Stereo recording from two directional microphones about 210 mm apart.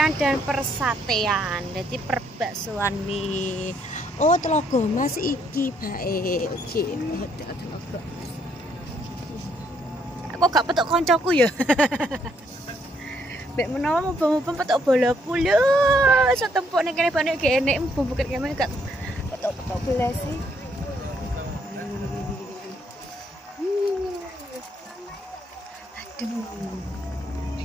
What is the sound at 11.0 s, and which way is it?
A woman's voice, 5° left (ahead or behind).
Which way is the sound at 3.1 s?
30° left (ahead or behind).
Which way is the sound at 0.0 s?
Centre (ahead or behind).